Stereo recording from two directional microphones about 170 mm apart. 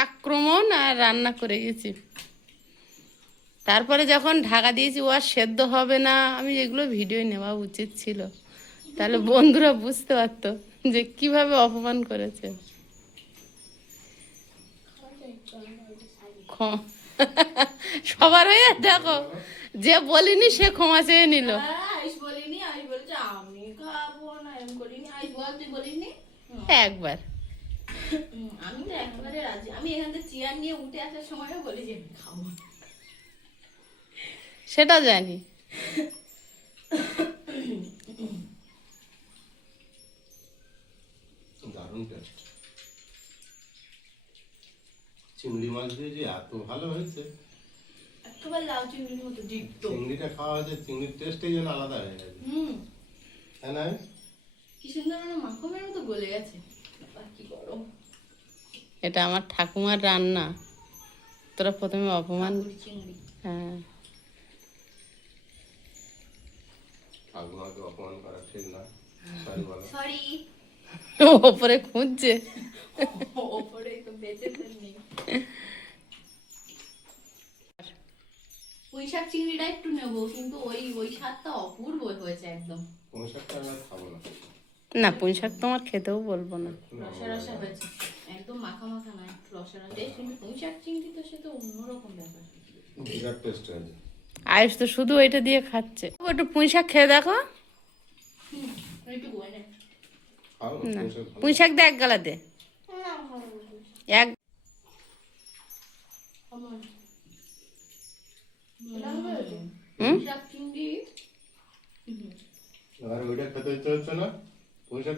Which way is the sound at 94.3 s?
10° right (ahead or behind).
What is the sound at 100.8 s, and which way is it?
A woman's voice, 10° right (ahead or behind).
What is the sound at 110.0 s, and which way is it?
A woman's voice, 15° right (ahead or behind).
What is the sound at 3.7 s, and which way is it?
A woman's voice, 15° right (ahead or behind).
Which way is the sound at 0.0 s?
25° right (ahead or behind).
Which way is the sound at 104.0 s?
10° right (ahead or behind).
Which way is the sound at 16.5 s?
30° right (ahead or behind).